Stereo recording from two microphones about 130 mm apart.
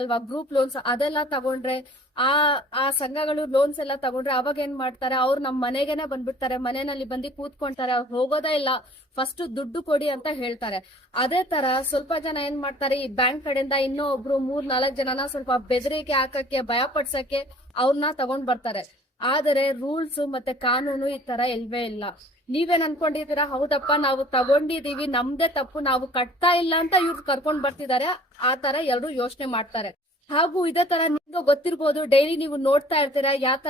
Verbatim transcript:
ಅಲ್ವಾ, group loans ಅದೆಲ್ಲ ತಗೊಂಡ್ರೆ ಆ ಆ ಸಂಘಗಳು ಲೋನ್ಸ್ ಎಲ್ಲ ತಗೊಂಡ್ರೆ ಅವಾಗ ಏನ್ ಮಾಡ್ತಾರೆ, ಅವ್ರು ನಮ್ ಮನೆಗೆನೆ ಬಂದ್ಬಿಡ್ತಾರೆ, ಮನೆಯಲ್ಲಿ ಬಂದು ಕೂತ್ಕೊಂತಾರೆ, ಅವ್ರು ಹೋಗೋದೇ ಇಲ್ಲ, ಫಸ್ಟ್ ದುಡ್ಡು ಕೊಡಿ ಅಂತ ಹೇಳ್ತಾರೆ. ಅದೇ ತರ ಸ್ವಲ್ಪ ಜನ ಏನ್ ಮಾಡ್ತಾರೆ, ಈ ಬ್ಯಾಂಕ್ ಕಡೆಯಿಂದ ಇನ್ನೂ ಒಬ್ರು ಮೂರ್ ನಾಲ್ಕು ಜನನ ಸ್ವಲ್ಪ ಬೆದರಿಕೆ ಹಾಕಕ್ಕೆ, ಭಯ ಪಡ್ಸಕ್ಕೆ ಅವ್ರನ್ನ ತಗೊಂಡ್ ಬರ್ತಾರೆ. ಆದರೆ ರೂಲ್ಸ್ ಮತ್ತೆ ಕಾನೂನು ಈ ತರ ಇಲ್ವೇ ಇಲ್ಲ. ನೀವೇನ್ ಅನ್ಕೊಂಡಿದೀರಾ, ಹೌದಪ್ಪ ನಾವು ತಗೊಂಡಿದೀವಿ, ನಮ್ದೇ ತಪ್ಪು, ನಾವು ಕಟ್ತಾ ಇಲ್ಲ ಅಂತ ಇವ್ರು ಕರ್ಕೊಂಡ್ ಬರ್ತಿದ್ದಾರೆ, ಆ ತರ ಎಲ್ರು ಯೋಚನೆ ಮಾಡ್ತಾರೆ. ಹಾಗೂ ಇದೇ ತರ ನಿಮ್ಗೆ ಗೊತ್ತಿರ್ಬೋದು, ಡೈಲಿ ನೀವು ನೋಡ್ತಾ ಇರ್ತೀರಾ ಯಾವ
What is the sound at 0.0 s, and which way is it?
A woman's voice, 40° left (ahead or behind).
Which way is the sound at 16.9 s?
40° left (ahead or behind).